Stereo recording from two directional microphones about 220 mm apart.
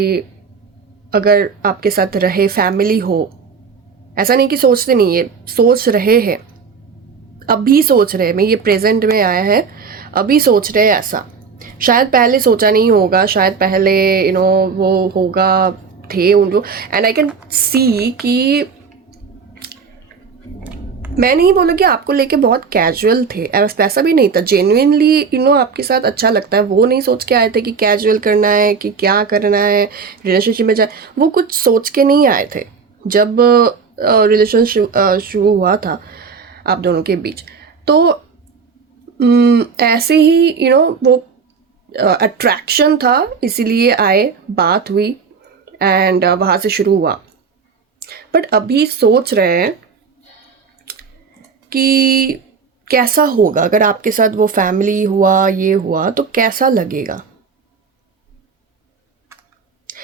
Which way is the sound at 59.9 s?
40° right (ahead or behind).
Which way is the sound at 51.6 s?
45° right (ahead or behind).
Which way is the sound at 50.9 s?
45° right (ahead or behind).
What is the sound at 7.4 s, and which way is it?
Speech, 40° right (ahead or behind).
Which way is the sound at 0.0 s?
45° right (ahead or behind).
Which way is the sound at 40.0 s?
45° right (ahead or behind).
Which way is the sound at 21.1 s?
45° right (ahead or behind).